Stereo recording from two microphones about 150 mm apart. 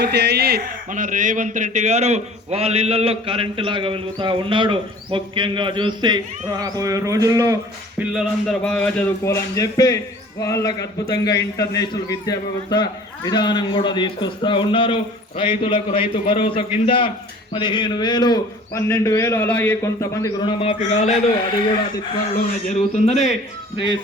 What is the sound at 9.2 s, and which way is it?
Speech, 20° left (ahead or behind).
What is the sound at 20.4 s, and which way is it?
A man's voice, 35° left (ahead or behind).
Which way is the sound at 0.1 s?
90° right.